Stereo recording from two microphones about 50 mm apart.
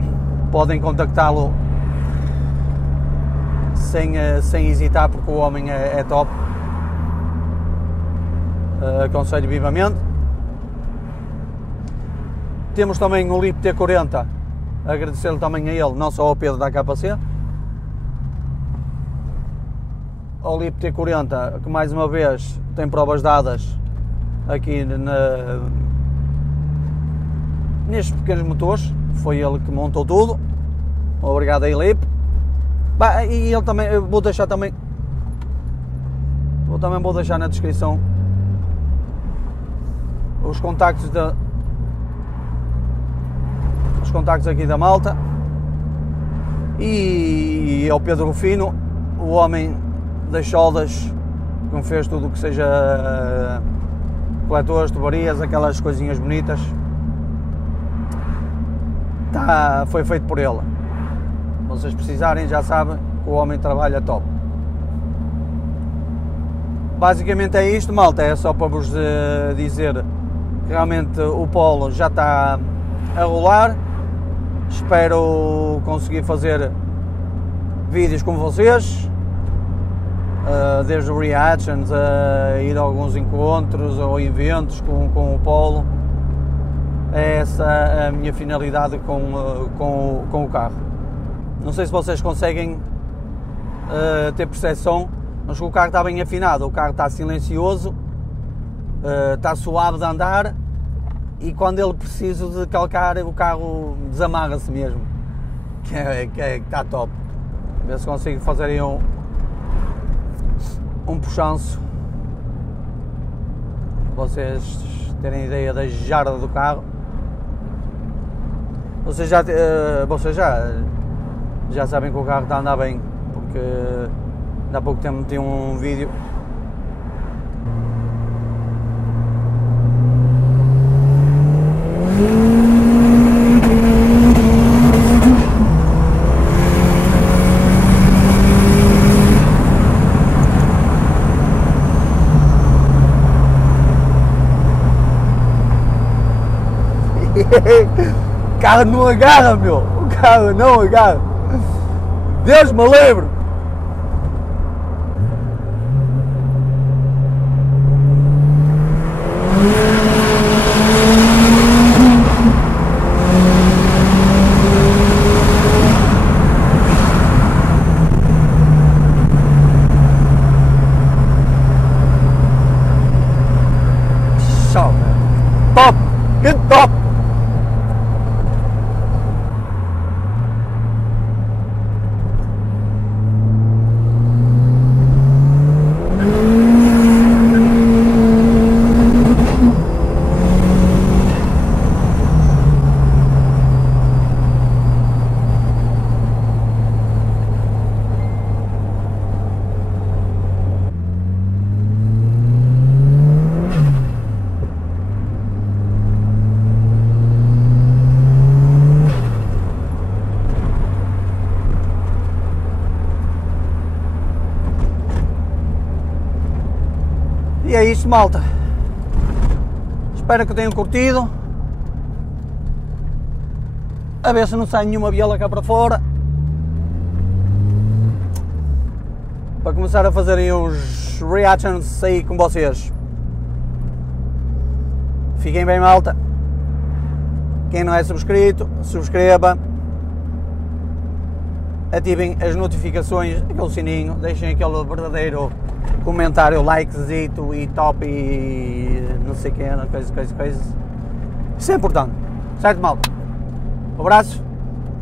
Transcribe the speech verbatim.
podem contactá-lo sem, sem hesitar, porque o homem é, é top. Uh, aconselho vivamente. Temos também o Lip T quarenta, agradecer-lhe também a ele, não só ao Pedro da A K C. O Lip T quarenta, que mais uma vez tem provas dadas aqui na, nestes pequenos motores, foi ele que montou tudo. Obrigado aí, Lip. Bah, e ele também, eu vou deixar também, vou também vou deixar na descrição os contactos da os contactos aqui da malta, e ao Pedro Rufino, o homem das soldas, que fez tudo o que seja uh, coletores, tubarias, aquelas coisinhas bonitas, tá, foi feito por ele. Se vocês precisarem, já sabem que o homem trabalha top. Basicamente é isto, malta, é só para vos uh, dizer que realmente o Polo já está a rolar. Espero conseguir fazer vídeos com vocês, uh, desde reactions a ir a alguns encontros ou eventos com, com o Polo. É essa a minha finalidade com, uh, com, com o carro. Não sei se vocês conseguem uh, ter percepção, mas o carro está bem afinado, o carro está silencioso, uh, está suave de andar. E quando ele precisa de calcar, o carro desamarra-se mesmo, que é, que é, que está top. Ver se consigo fazer aí um, um puxanço, para vocês terem ideia da jarda do carro. Vocês já, uh, vocês já, já sabem que o carro está a andar bem, porque há pouco tempo meti um vídeo o carro não agarra, meu, o carro não agarra, Deus me livre. Top, que top. E é isso, malta. Espero que tenham curtido. A ver se não sai nenhuma biela cá para fora, para começar a fazer os reactions aí com vocês. Fiquem bem, malta. Quem não é subscrito, subscreva. Ativem as notificações, aquele sininho, deixem aquele verdadeiro comentário, likezito e top e não sei o que, coisas, coisas, coisas. Isso é importante, certo, malta? Um abraço.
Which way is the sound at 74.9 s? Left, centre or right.
Centre.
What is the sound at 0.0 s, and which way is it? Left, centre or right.
Speech, centre.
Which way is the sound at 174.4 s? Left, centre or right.
Centre.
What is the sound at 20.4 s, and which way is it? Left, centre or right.
Speech, left.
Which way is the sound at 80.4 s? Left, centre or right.
Centre.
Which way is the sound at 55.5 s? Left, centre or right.
Centre.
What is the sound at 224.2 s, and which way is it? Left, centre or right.
Speech, right.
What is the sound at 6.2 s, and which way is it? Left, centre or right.
Vehicle, left.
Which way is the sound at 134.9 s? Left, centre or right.
Left.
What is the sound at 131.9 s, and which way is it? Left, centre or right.
Vehicle, left.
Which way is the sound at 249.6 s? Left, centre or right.
Centre.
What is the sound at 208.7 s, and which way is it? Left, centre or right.
Vehicle, left.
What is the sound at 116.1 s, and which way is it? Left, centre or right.
Speech, centre.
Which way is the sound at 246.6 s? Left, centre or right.
Centre.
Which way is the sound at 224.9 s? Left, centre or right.
Centre.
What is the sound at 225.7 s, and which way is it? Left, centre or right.
Speech, centre.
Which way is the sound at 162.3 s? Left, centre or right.
Left.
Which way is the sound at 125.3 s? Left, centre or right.
Centre.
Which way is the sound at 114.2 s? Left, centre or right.
Centre.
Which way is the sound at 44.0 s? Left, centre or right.
Centre.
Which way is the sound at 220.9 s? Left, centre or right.
Centre.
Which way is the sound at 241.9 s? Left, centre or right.
Centre.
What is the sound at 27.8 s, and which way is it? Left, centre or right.
Speech, centre.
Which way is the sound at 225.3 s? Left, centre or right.
Left.